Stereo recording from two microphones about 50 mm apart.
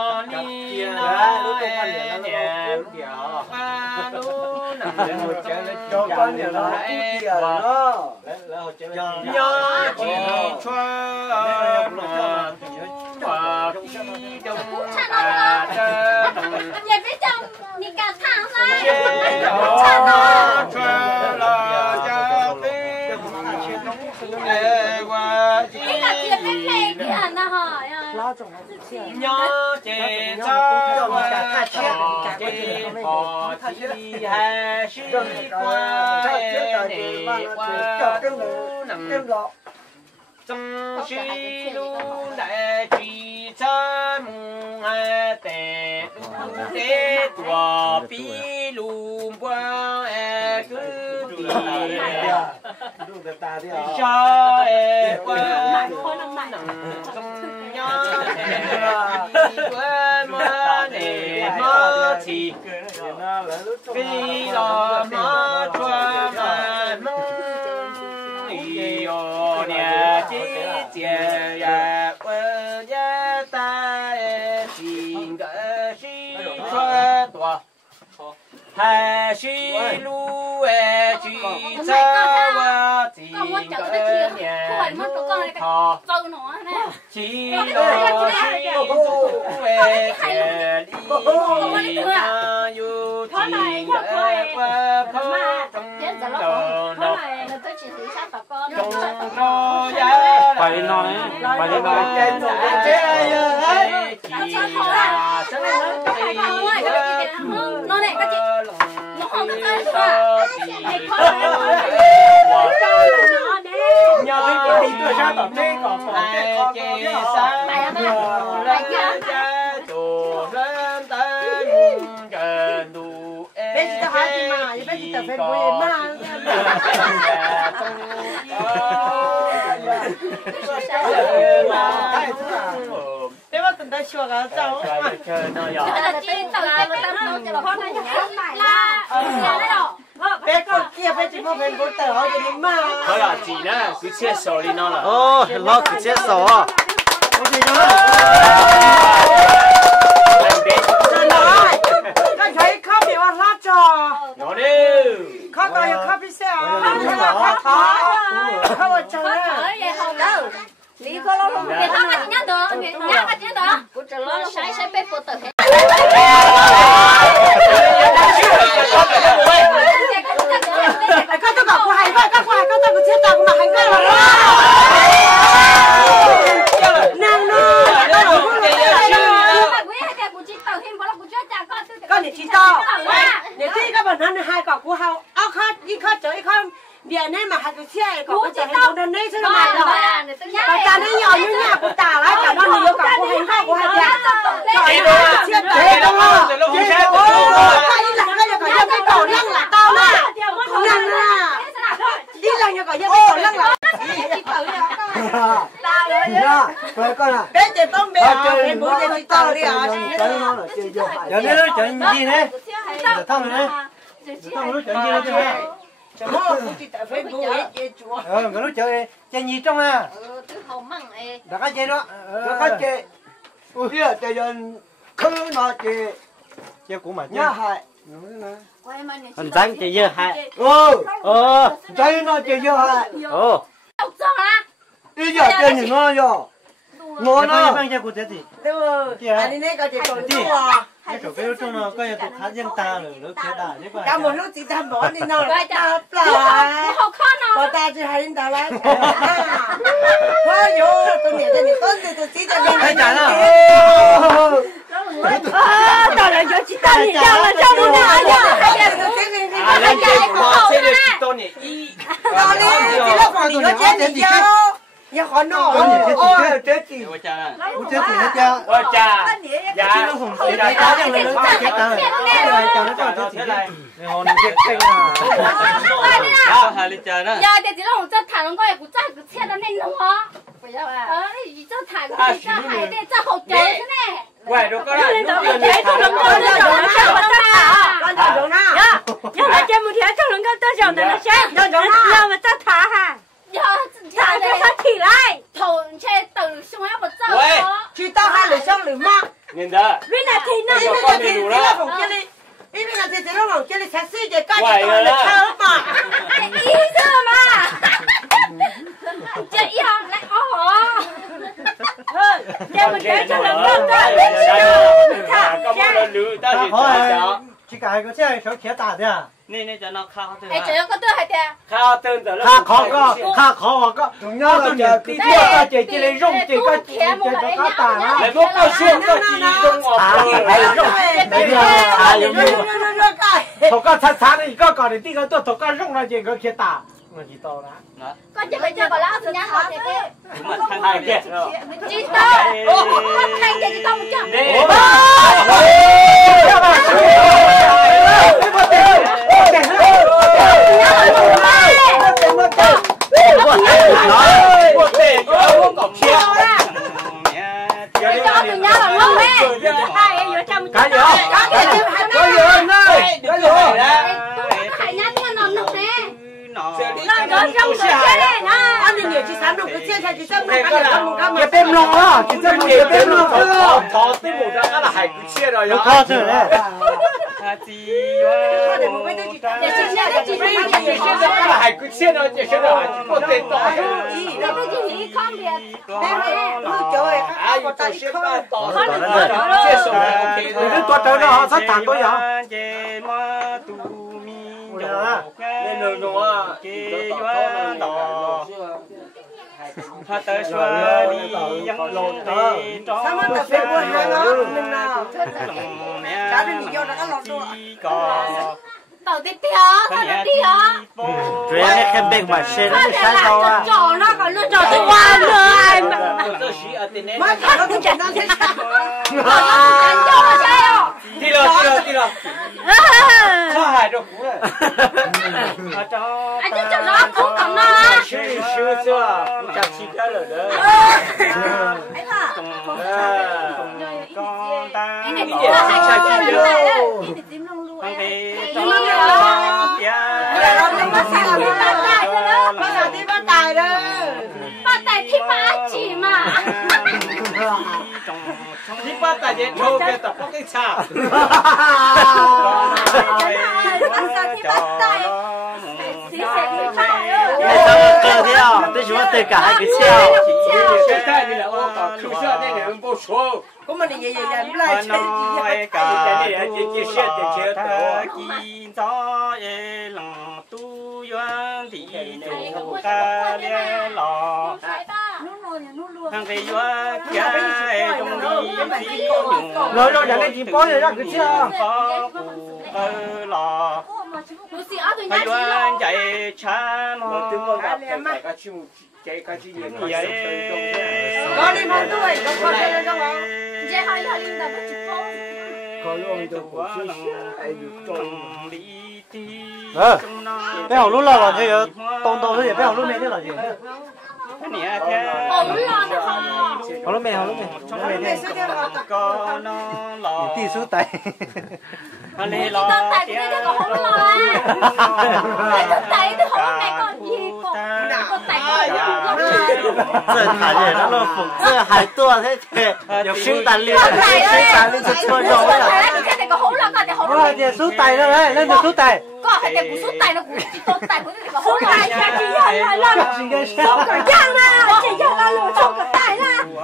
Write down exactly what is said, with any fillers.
Cặp kia nó con nhà nó kiểu để hồi chơi nó cho con nhà nó kia nó để hồi chơi nó nhớ chỉ cho mà và trong à trên nhà biết trong đi cả tháng này cho nó cho là cho cái để qua chỉ là nó hỏi nhớ chỉ cho mà chỉ bỏ chỉ hay chỉ qua để qua tu nằm trong suy lu đại chỉ cho mùng hai tệ tệ tua pi lu qua cứ đi cho qua trong nhớ qua mà để mà chỉ vì lo mà qua mà mong yêu nhà chỉ chia ya qua ya ta xin cái xin qua tua hai xin lu e chỉ cho qua chỉ cái nhà thọ chỉ lo xin lu e chia đi na yêu chỉ cái qua phong trong đầu nó phải nói phải nói trên chơi chỉ là sân nó này cái gì nó không có chơi thôi nhớ đi từ xa tập đi còn phải chơi xa lên cha tổ lên tới gần đủ bây giờ hai chị mà bây giờ phải quên mà thế mà tụi ta xua cả cháu bé con kia bé chỉ mua bên bố tờ họ thì mà thôi là chị nè cứ chia sổ đi nó là ô nó cứ chia sổ à ok đó cái thấy khóc bị oan lát trò nó đi khóc coi khóc bị sao khóc khóc khóc ở trời ơi không đâu lý có lo không biết không mà nhớ được nhớ mà nhớ được cũng chờ lo sai sai bé bố tờ hết các tôi bảo cô hay vậy các cô hay các tôi cứ thiết tặng mà hành cái là nàng nó con để chỉ to để tí các bạn ăn hai cọc cua hao áo khát đi khát chơi không biển này mà hai cái xe cọc cái chả nó đơn đấy chứ mà rồi còn chả nó nhỏ như nhà của tả lá chả nó nhiều cọc cua hành không của hai chả chị đó chị đó chị đó cái là cái là cái cái cổ lăng là to mà năng à đi lăng như cái cái cổ lăng là rồi con à bé chị tôm bé bé bố chị to đi à giờ này nó chuyện gì thế giờ thằng này thằng nó chuyện gì đấy chứ ờ cái nó chơi chơi gì trong à đã cái chơi đó đã cái chơi ui giờ chơi dân cứ nói chơi chơi của mày nhá hại anh trắng chơi dơ hại ừ ờ trắng nó chơi dơ hại ừ bây giờ chơi những nó rồi ngon nó bây giờ của thế gì anh này có chơi trò gì cái chỗ cái trong nó coi tụi khá dân ta rồi nó kia đà chứ phải. Cả một lúc chỉ tham bỏ đi nào. Ta là. Không khó nào. Còn ta chỉ hai đến ta là. Thôi vô tôi nhảy cho mình tốt thì tôi chỉ cho mình. Hay chả nào. À, ta lại cho chị ta nhảy ra là cho nó nào nhá. À lên chơi của sẽ được chị tôi nhảy y. Đó đi, chỉ là phòng nó chết thì sao? Ya khó nọ. Ôi chết gì? Ôi cha. Ôi chết gì hết cha? Ôi cha. Dạ. Thì đại tá cho nó nó chết ta. Rồi cho nó cho chết gì? Hồn chết kinh à. À hai lít cha đó. Dạ thì chỉ là hồn chết thằng nó coi cũng chắc cứ chết nó nên nó. 不要啊！哎，你这谈，你这海的这好狗呢。喂，如果啦，你都睇到人家都有人家我真打，我就用啦。呀，要来节目睇到人家都有人先，要用啦。要我真打哈。要打就他起来，头车等上一不走。喂，去到海里上里吗？免得。你那天那你那天你那房间里，你那天在那房间里才睡的，赶紧到来抄嘛。医生嘛。这样来哦。节目睇到人家都有。看，先。大好。这个还个这样手铁打的。นี่นี่จะนอกข้าวเตือนไอ้เจ้าก็เตือนให้เตี้ยข้าวเตือนแต่ละข้าวขอก็ข้าวขอก็ตรงนี้ก็จะตีเตี้ยก็จะจะเลยร่มจะก็จะจะก็ตานะแล้วก็ก็ช่วงก็จีร่มออกไปร่มไม่ได้ตาอยู่นี่เขาก็ช้าๆนี่ก็ก่อนที่เขาตัวเขาก็ร่มแล้วจริงก็เขียตามันจีโตนะก็จะไปเจอกับเราถึงยังเขาจะได้มันทางไหนเตี้ยจีโตโอ้โหทางจีโตมันจังนี่也别弄了，就这么也别弄了，炒的木头俺那还不切了，有烤的嘞。啊，鸡哇！也是现在，也是现在，也现在俺那还不切了，也现在还不得到。你那就是你看别，对不对？哎，我到现在到了，接受了 OK 的。你多找找好，他谈多少？不了啊，那弄弄啊，给冤到。他的说你养老的，他们的飞过海了，们呐，家里你要那个老多，到底掉，到底掉。对呀，那肯定嘛，谁能想到啊？找那个，那找的完了哎嘛。妈，他都简单些下，他都叫了下哟。对了对了对了，上海这湖了。哎，这叫啥口感呢？是是是啊，不加其他了的。哎呀，哎，你这还下去了？你怎么弄哎？你弄了？แล้วจะมาสั่งที่บ้านตายเลยมาสั่งที่บ้านตายเลยบ้านตายที่บ้านจีมาที่บ้านตายเย็นโชว์เป็นแต่พวกไอ้ชามาสั่งที่บ้านตายสีเสกที่บ้านเลยไอ้สาวเกิดที่อ่ะ最喜欢对感还给笑现在你来我搞出下那个人不说我们的爷爷也不来吃一个这这这些的这的今早也冷都远的都干了了ทางไปยัวแก่ตรงนี้ที่เราเราอยากได้จีบอยอยากได้เชี่ยวเออหล่อพยวนใจช้ามองถึงวันกับใจก็ชิมใจก็ชิมใหญ่ก็ได้มาด้วยก็คนเดียวกันเจ้าอยากลิงแต่ไม่จีบก็ลงตัวก็ไอ้อยู่ตรงนี้เออไปของรุ่นเราอ่ะเจ้าตรงตรงที่ไปของรุ่นเมย์ที่เราจี好热的好好了没好了没好了没你弟叔带你当带的这个好热哎这带的好没个一个个带这还是那个风这还多这有生胆力生胆力就错肉了你这个好热个的好热你叔带了哎那你叔带ก็ให้แต่กูสู้ตายแล้วกูจิตโตตายกูจะสู้ตายแค่ที่ยังไงล่ะสู้กันยังอ่ะจะยังไงล่ะสู้กันตายล่ะ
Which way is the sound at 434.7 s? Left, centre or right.
Left.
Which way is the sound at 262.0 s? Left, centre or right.
Right.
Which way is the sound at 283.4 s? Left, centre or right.
Right.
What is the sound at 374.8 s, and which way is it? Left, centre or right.
A man's voice, right.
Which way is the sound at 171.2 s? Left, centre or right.
Centre.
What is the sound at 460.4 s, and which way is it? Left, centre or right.
Speech, right.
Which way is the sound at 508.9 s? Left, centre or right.
Centre.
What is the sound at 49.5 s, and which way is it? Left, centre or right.
Music, centre.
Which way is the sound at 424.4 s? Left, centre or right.
Left.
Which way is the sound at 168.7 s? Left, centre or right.
Centre.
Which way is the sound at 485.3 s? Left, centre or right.
Centre.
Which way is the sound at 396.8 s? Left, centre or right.
Centre.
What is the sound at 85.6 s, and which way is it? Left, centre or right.
Speech, right.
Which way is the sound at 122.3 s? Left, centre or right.
Centre.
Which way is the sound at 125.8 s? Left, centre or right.
Left.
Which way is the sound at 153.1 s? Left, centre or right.
Left.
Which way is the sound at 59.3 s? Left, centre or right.
Left.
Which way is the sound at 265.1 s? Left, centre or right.
Right.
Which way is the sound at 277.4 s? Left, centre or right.
Right.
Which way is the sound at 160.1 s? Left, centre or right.
Right.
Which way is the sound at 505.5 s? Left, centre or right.
Right.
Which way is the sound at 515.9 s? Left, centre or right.
Right.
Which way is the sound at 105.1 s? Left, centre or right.
Centre.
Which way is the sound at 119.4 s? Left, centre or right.
Centre.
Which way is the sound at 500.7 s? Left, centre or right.
Right.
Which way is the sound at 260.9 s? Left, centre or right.
Centre.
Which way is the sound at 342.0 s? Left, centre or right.
Centre.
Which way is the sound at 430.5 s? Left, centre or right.
Right.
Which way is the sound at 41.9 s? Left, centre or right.
Left.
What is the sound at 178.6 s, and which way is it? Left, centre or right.
Chatter, centre.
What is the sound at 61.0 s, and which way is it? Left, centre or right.
Music, centre.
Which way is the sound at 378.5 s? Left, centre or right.
Right.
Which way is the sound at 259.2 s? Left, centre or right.
Right.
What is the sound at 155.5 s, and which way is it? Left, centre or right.
Speech, left.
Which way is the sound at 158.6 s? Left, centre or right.
Left.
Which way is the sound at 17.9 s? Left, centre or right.
Left.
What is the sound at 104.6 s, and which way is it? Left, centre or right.
Speech, left.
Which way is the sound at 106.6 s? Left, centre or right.
Left.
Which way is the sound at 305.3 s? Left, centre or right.
Centre.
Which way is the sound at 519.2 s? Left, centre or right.
Right.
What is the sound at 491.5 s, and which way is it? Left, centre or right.
Chatter, right.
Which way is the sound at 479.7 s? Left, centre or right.
Left.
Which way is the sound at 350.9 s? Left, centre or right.
Right.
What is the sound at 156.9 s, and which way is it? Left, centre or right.
Speech, left.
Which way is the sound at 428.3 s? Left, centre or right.
Centre.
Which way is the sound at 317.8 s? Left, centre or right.
Left.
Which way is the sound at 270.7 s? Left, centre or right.
Right.